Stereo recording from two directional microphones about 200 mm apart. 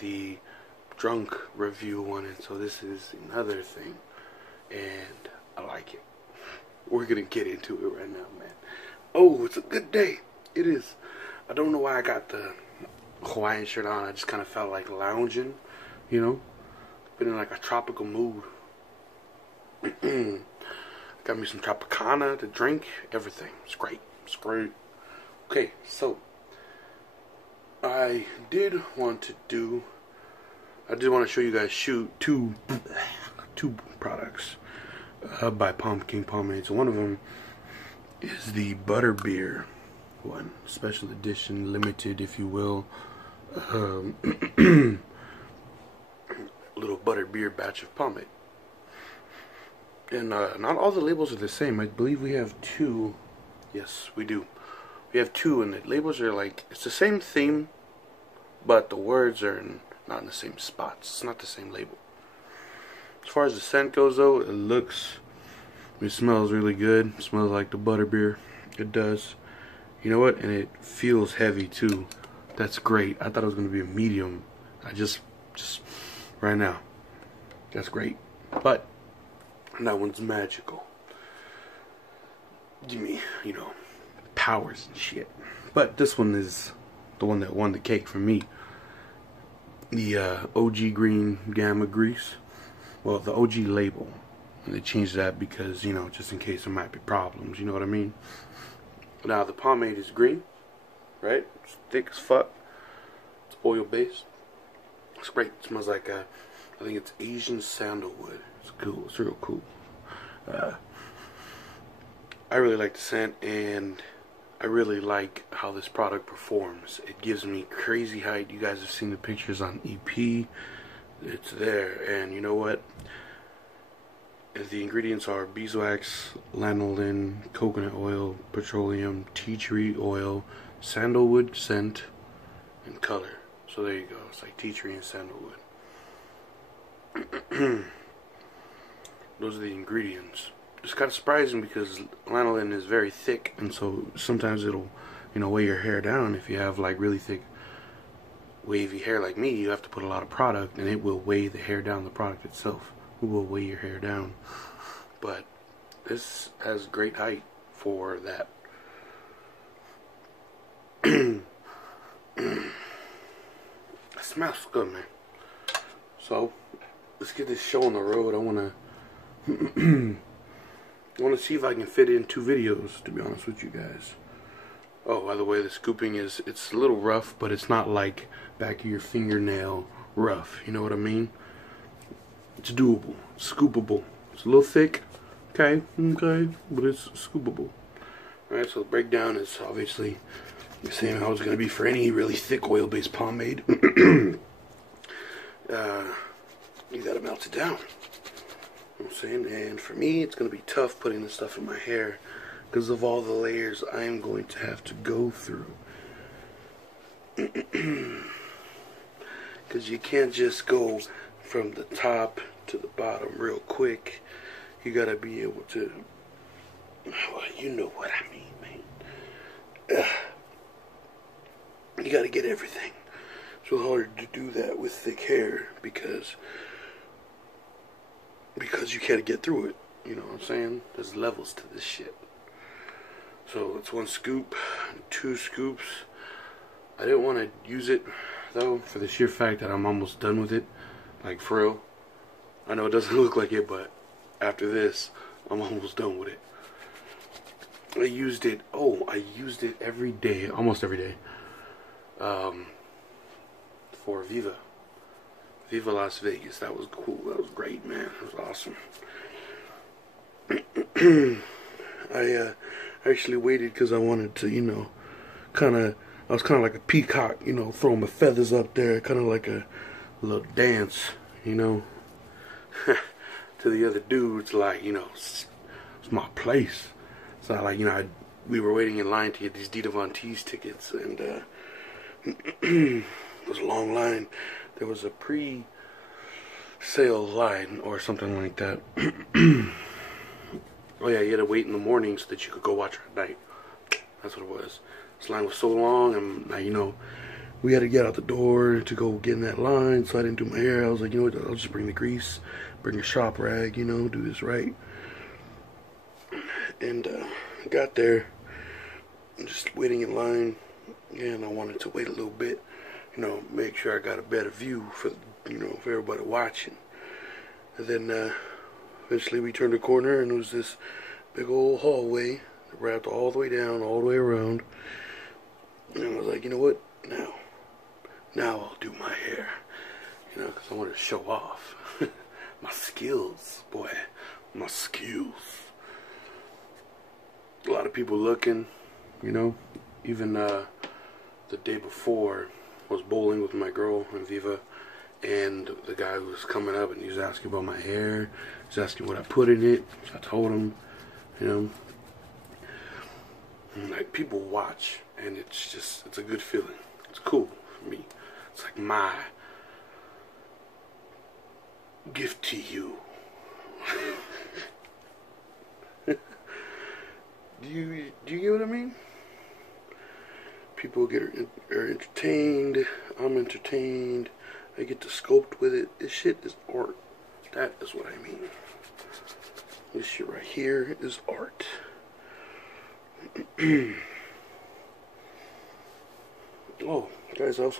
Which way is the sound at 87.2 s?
5° right (ahead or behind).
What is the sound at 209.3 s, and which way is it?
Speech, centre (ahead or behind).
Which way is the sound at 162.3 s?
Centre (ahead or behind).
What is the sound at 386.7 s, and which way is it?
Speech, 10° right (ahead or behind).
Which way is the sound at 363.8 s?
5° right (ahead or behind).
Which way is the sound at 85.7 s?
20° right (ahead or behind).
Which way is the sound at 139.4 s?
5° right (ahead or behind).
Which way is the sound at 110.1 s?
10° right (ahead or behind).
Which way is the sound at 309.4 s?
5° right (ahead or behind).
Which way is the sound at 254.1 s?
15° right (ahead or behind).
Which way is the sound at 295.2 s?
5° right (ahead or behind).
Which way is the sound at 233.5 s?
5° right (ahead or behind).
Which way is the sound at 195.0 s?
5° right (ahead or behind).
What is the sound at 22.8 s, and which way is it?
Speech, 5° right (ahead or behind).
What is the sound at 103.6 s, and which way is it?
Speech, 20° right (ahead or behind).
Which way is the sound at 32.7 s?
15° right (ahead or behind).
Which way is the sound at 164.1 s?
5° right (ahead or behind).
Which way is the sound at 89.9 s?
5° left (ahead or behind).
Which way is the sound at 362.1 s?
5° right (ahead or behind).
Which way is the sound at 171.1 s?
10° right (ahead or behind).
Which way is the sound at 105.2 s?
Centre (ahead or behind).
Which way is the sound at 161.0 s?
5° right (ahead or behind).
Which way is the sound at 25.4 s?
15° right (ahead or behind).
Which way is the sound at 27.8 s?
15° right (ahead or behind).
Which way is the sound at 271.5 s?
10° left (ahead or behind).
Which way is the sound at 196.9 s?
Centre (ahead or behind).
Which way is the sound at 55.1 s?
10° right (ahead or behind).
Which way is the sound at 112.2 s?
5° right (ahead or behind).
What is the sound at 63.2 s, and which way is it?
Speech, 5° right (ahead or behind).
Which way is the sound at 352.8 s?
Centre (ahead or behind).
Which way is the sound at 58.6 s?
10° right (ahead or behind).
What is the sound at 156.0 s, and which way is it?
Speech, 15° right (ahead or behind).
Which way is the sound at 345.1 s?
5° right (ahead or behind).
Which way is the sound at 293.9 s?
5° right (ahead or behind).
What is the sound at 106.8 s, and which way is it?
Speech, 10° right (ahead or behind).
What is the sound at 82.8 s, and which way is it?
Speech, 20° right (ahead or behind).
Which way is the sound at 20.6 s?
5° right (ahead or behind).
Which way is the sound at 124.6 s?
Centre (ahead or behind).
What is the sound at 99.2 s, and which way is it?
Speech, 5° right (ahead or behind).